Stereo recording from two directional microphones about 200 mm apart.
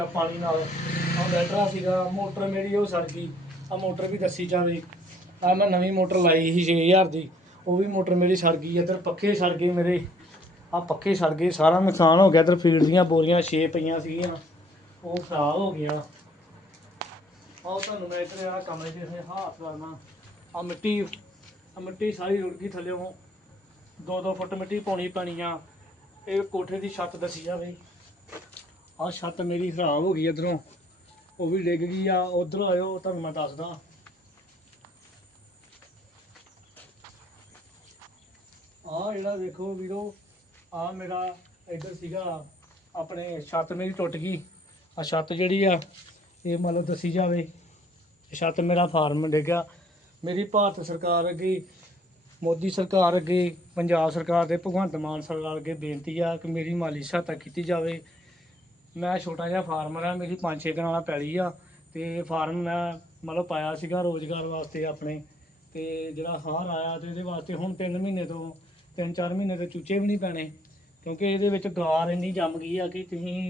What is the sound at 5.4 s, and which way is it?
A man's voice, 45° right (ahead or behind).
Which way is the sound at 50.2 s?
30° right (ahead or behind).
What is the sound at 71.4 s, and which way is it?
Speech, 15° left (ahead or behind).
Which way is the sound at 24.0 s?
Centre (ahead or behind).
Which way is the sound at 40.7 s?
10° right (ahead or behind).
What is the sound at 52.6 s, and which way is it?
A man's voice, 25° right (ahead or behind).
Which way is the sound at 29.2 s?
30° left (ahead or behind).